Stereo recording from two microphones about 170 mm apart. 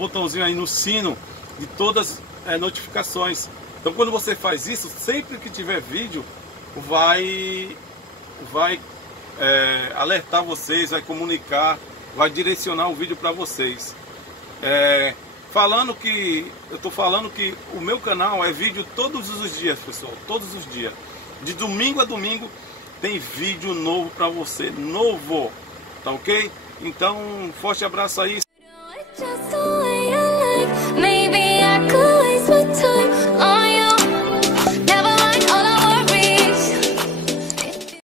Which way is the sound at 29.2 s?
Centre (ahead or behind).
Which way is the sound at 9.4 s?
10° left (ahead or behind).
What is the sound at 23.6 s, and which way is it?
Speech, 20° left (ahead or behind).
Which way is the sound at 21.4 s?
15° left (ahead or behind).